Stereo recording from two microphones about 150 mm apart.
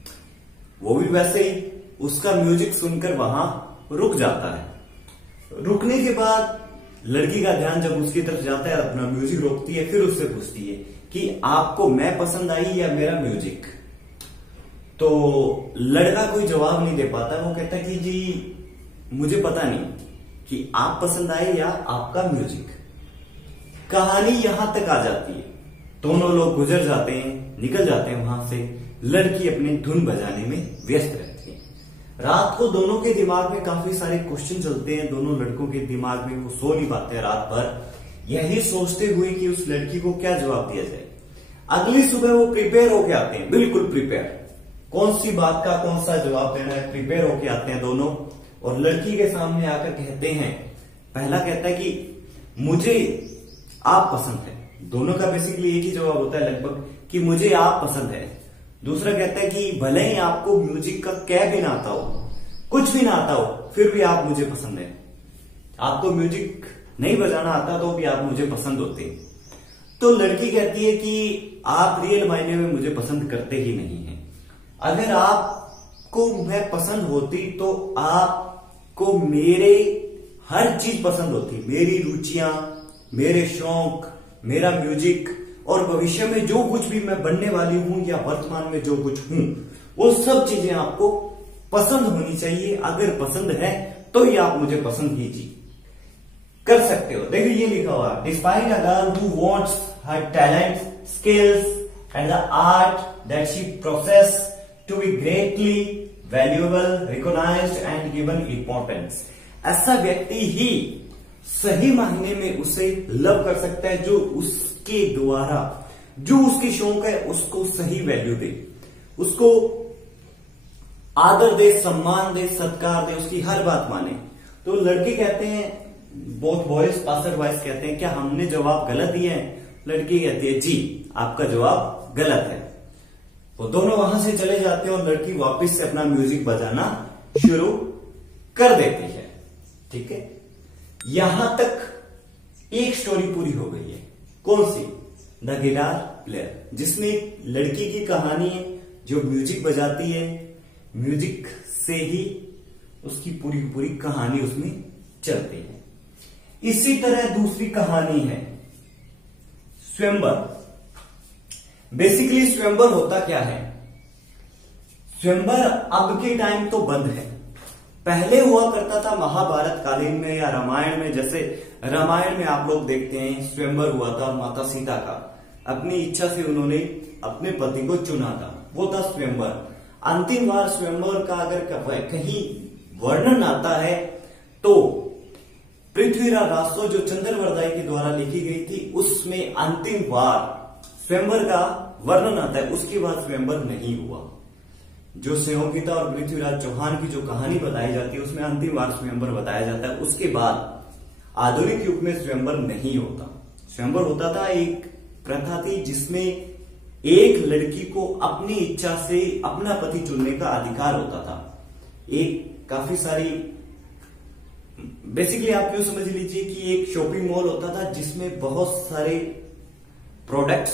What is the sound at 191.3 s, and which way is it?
A man's voice, 15° right (ahead or behind).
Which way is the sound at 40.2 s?
15° left (ahead or behind).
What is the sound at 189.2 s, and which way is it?
A man's voice, 25° right (ahead or behind).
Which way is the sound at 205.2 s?
20° right (ahead or behind).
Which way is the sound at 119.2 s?
30° left (ahead or behind).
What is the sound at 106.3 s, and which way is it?
A man's voice, centre (ahead or behind).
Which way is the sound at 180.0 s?
30° right (ahead or behind).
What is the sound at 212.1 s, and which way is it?
A man's voice, 25° right (ahead or behind).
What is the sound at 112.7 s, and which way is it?
A man's voice, 20° left (ahead or behind).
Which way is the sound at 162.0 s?
15° right (ahead or behind).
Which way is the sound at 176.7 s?
20° right (ahead or behind).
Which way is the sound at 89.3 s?
25° left (ahead or behind).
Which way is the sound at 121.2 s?
30° left (ahead or behind).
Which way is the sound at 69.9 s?
25° left (ahead or behind).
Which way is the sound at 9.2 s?
25° left (ahead or behind).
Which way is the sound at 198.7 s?
10° right (ahead or behind).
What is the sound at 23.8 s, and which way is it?
Music, 30° left (ahead or behind).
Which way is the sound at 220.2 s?
5° right (ahead or behind).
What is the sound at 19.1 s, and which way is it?
A man's voice, 15° left (ahead or behind).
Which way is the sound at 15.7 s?
15° left (ahead or behind).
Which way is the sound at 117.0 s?
20° left (ahead or behind).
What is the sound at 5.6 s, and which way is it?
A man's voice, 20° left (ahead or behind).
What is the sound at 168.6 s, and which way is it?
A man's voice, 30° right (ahead or behind).